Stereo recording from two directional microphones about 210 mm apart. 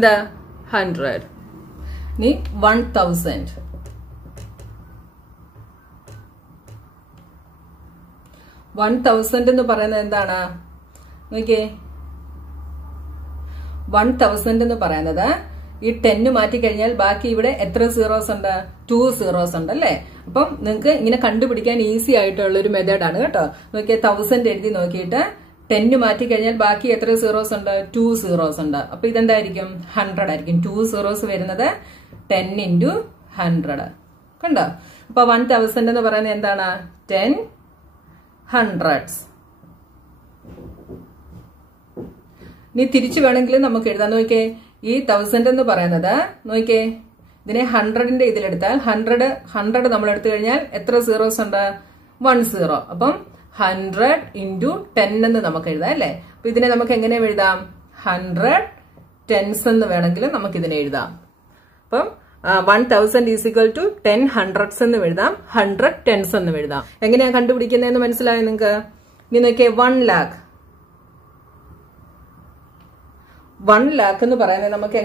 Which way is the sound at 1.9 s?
20° right (ahead or behind).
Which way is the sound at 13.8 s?
25° right (ahead or behind).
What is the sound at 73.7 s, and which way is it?
A woman's voice, 20° right (ahead or behind).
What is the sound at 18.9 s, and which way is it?
A woman's voice, 25° right (ahead or behind).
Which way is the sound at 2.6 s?
25° right (ahead or behind).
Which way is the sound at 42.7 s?
25° right (ahead or behind).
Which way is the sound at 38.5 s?
20° right (ahead or behind).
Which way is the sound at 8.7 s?
25° right (ahead or behind).